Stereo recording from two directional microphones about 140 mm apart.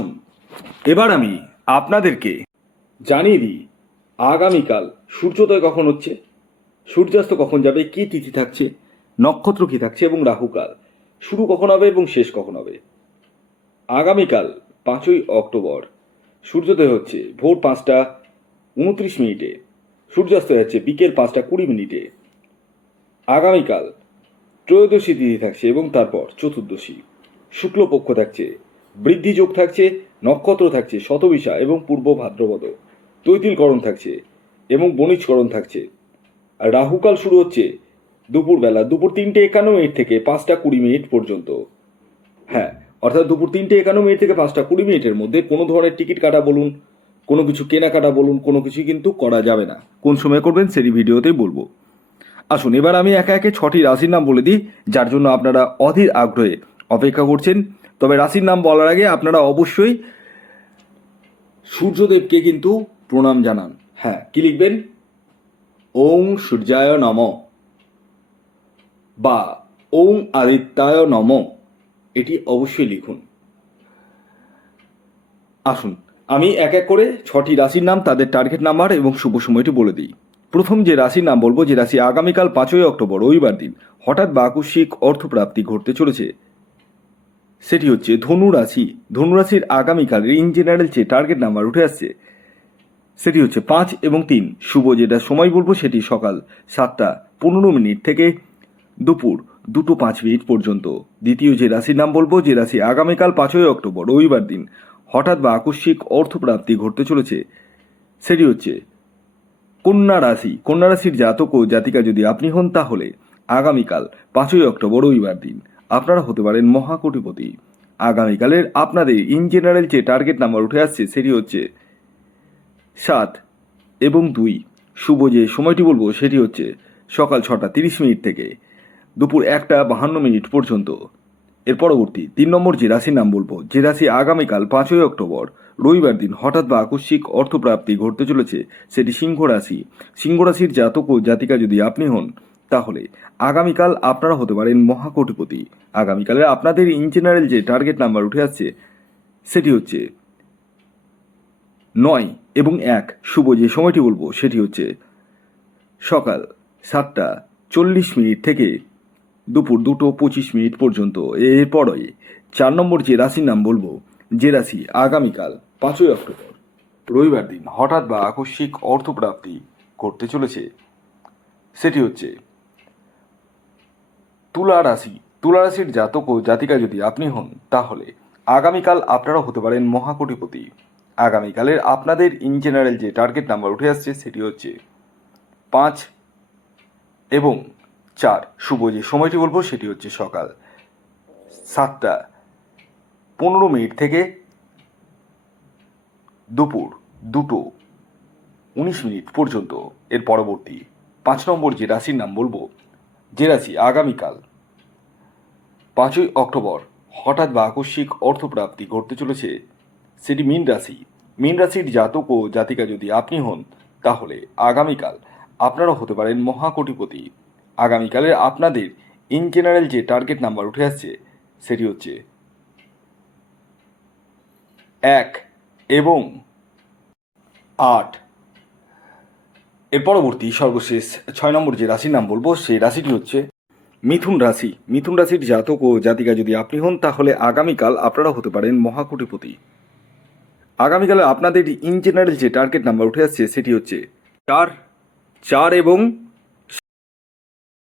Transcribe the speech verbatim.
এবার আমি আপনাদেরকে জানিয়ে দিই আগামীকাল সূর্যোদয় কখন হচ্ছে, সূর্যাস্ত কখন যাবে, কী তিথি থাকছে, নক্ষত্র কী থাকছে এবং রাহুকাল শুরু কখন হবে এবং শেষ কখন হবে। আগামীকাল পাঁচই অক্টোবর সূর্যোদয় হচ্ছে ভোর পাঁচটা উনত্রিশ মিনিটে, সূর্যাস্ত যাচ্ছে বিকেল পাঁচটা কুড়ি মিনিটে। আগামীকাল ত্রয়োদশী তিথি থাকছে এবং তারপর চতুর্দশী। শুক্লপক্ষ থাকছে, বৃদ্ধি যোগ থাকছে, নক্ষত্র থাকছে শতবিশা এবং পূর্ব ভাদ্রপদ, তৈতিলকরণ থাকছে এবং বণিজকরণ থাকছে। আর রাহুকাল শুরু হচ্ছে দুপুরবেলা দুপুর তিনটে একান্ন মিনিট থেকে পাঁচটা কুড়ি মিনিট পর্যন্ত। হ্যাঁ, অর্থাৎ দুপুর তিনটে একান্ন মিনিট থেকে পাঁচটা কুড়ি মিনিটের মধ্যে কোনো ধরনের টিকিট কাটা বলুন, কোনো কিছু কেনাকাটা বলুন, কোনো কিছুই কিন্তু করা যাবে না। কোন সময় করবেন সেই ভিডিওতেই বলবো। আসুন এবার আমি একে একে ছটি রাশির নাম বলে দিই, যার জন্য আপনারা অধীর আগ্রহে অপেক্ষা করছেন। তবে রাশির নাম বলার আগে আপনারা অবশ্যই সূর্যদেবকে কিন্তু প্রণাম জানান। হ্যাঁ, কি লিখবেন? ওং সূর্যায় নম বা ওং আদিত্যায় নম, এটি অবশ্যই লিখুন। আসুন আমি এক এক করে ছটি রাশির নাম, তাদের টার্গেট নাম্বার এবং শুভ সময়টি বলে দিই। প্রথম যে রাশির নাম বলবো, যে রাশি আগামীকাল পাঁচই অক্টোবর রবিবার দিন হঠাৎ বা আকস্মিক অর্থপ্রাপ্তি ঘটতে চলেছে, সেটি হচ্ছে ধনু রাশি। ধনু রাশির আগামীকাল ইন জেনারেল যে টার্গেট নাম্বার উঠে আসছে সেটি হচ্ছে পাঁচ এবং তিন। শুভ যেটা সময় বলবো সেটি সকাল সাতটা পনেরো মিনিট থেকে দুপুর দুটো পাঁচ মিনিট পর্যন্ত। দ্বিতীয় যে রাশির নাম বলবো, যে রাশি আগামীকাল পাঁচই অক্টোবর রবিবার দিন হঠাৎ বা আকস্মিক অর্থপ্রাপ্তি ঘটতে চলেছে, সেটি হচ্ছে কন্যা রাশি। কন্যা রাশির জাতক ও জাতিকা যদি আপনি হন, তাহলে আগামীকাল পাঁচই অক্টোবর রবিবার দিন আপনারা হতে পারেন মহাকোটিপতি। আগামীকালের আপনাদের ইন জেনারেল যে টার্গেট নাম্বার উঠে আসছে সেটি হচ্ছে সাত এবং দুই। শুভ যে সময়টি বলবো সেটি হচ্ছে সকাল ছটা তিরিশ মিনিট থেকে দুপুর একটা বাহান্ন মিনিট পর্যন্ত। এর পরবর্তী তিন নম্বর যে রাশির নাম বলবো, যে রাশি আগামীকাল পাঁচই অক্টোবর রবিবার দিন হঠাৎ বা আকস্মিক অর্থপ্রাপ্তি ঘটতে চলেছে, সেটি সিংহ রাশি। সিংহ রাশির জাতক ও জাতিকা যদি আপনি হন, তাহলে আগামীকাল আপনারা হতে পারেন মহাকোটিপতি। আগামীকালের আপনাদের ইন জেনারেল যে টার্গেট নাম্বার উঠে আসছে সেটি হচ্ছে নয় এবং এক। শুভ যে সময়টি বলবো সেটি হচ্ছে সকাল সাতটা চল্লিশ মিনিট থেকে দুপুর দুটো পঁচিশ মিনিট পর্যন্ত। এরপরে চার নম্বর যে রাশির নাম বলবো, যে রাশি আগামীকাল পাঁচই অক্টোবর রবিবার দিন হঠাৎ বা আকস্মিক অর্থপ্রাপ্তি করতে চলেছে, সেটি হচ্ছে তুলা রাশি। তুলা রাশির জাতক ও জাতিকা যদি আপনি হন, তাহলে আগামীকাল আপনারা হতে পারেন মহাকোটিপতি। আগামীকালের আপনাদের ইন জেনারেল যে টার্গেট নাম্বার উঠে আসছে সেটি হচ্ছে পাঁচ এবং চার। শুভ যে সময়টি বলবো সেটি হচ্ছে সকাল সাতটা পনেরো মিনিট থেকে দুপুর দুটো উনিশ মিনিট পর্যন্ত। এর পরবর্তী পাঁচ নম্বর যে রাশির নাম বলবো, যে রাশি আগামীকাল পাঁচই অক্টোবর হঠাৎ বা আকস্মিক অর্থপ্রাপ্তি ঘটতে চলেছে, সেটি মীন রাশি। মীন রাশির জাতক ও জাতিকা যদি আপনি হন, তাহলে আগামীকাল আপনারা হতে পারেন মহাকোটিপতি। আগামীকালের আপনাদের ইন জেনারেল যে টার্গেট নাম্বার উঠে আসছে সেটি হচ্ছে এক এবং আট। এর পরবর্তী সর্বশেষ ছয় নম্বর যে রাশির নাম বলবো, সেই রাশিটি হচ্ছে মিথুন রাশি। মিথুন রাশির জাতক ও জাতিকা যদি আপনি হন, তাহলে আগামীকাল আপনারা হতে পারেন মহাকোটিপতি। আগামীকালে আপনাদের ইন জেনারেল যে টার্গেট নাম্বার উঠে আসছে সেটি হচ্ছে চার চার এবং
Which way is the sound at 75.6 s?
25° left (ahead or behind).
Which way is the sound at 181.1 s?
15° left (ahead or behind).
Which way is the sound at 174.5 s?
15° left (ahead or behind).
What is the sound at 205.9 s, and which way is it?
Speech, 10° left (ahead or behind).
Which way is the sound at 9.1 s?
20° left (ahead or behind).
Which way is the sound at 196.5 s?
10° left (ahead or behind).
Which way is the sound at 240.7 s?
20° left (ahead or behind).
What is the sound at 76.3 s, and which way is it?
Speech, 40° left (ahead or behind).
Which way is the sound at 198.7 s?
15° left (ahead or behind).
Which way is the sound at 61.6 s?
35° left (ahead or behind).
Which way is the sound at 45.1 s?
40° left (ahead or behind).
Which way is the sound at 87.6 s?
25° left (ahead or behind).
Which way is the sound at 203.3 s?
20° left (ahead or behind).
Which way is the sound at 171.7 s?
15° left (ahead or behind).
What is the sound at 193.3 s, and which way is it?
Speech, 10° left (ahead or behind).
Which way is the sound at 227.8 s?
30° left (ahead or behind).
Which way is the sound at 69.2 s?
35° left (ahead or behind).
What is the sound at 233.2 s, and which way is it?
Speech, 15° left (ahead or behind).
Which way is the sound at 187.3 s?
15° left (ahead or behind).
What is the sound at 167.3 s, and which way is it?
Speech, 10° left (ahead or behind).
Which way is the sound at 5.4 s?
60° left (ahead or behind).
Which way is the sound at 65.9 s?
30° left (ahead or behind).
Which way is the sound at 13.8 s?
50° left (ahead or behind).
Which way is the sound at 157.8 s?
15° left (ahead or behind).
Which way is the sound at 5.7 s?
40° left (ahead or behind).